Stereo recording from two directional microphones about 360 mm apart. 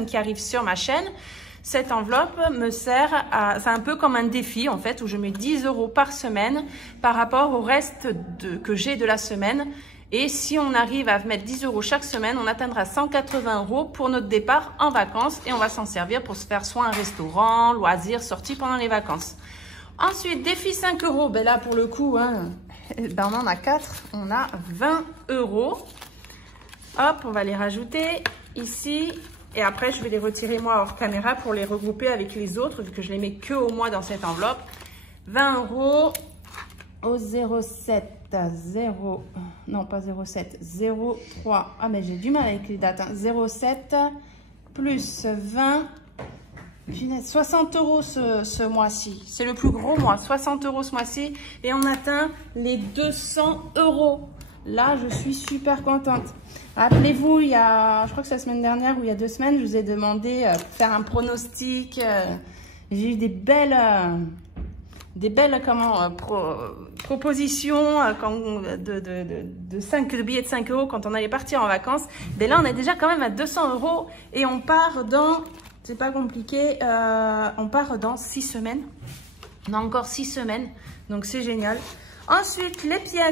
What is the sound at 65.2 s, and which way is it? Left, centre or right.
Speech, centre.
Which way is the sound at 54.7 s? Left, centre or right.
Centre.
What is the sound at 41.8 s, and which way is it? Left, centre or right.
A woman's voice, centre.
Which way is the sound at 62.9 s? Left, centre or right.
Centre.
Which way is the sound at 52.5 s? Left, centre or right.
Centre.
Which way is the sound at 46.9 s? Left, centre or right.
Centre.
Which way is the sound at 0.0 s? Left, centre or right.
Centre.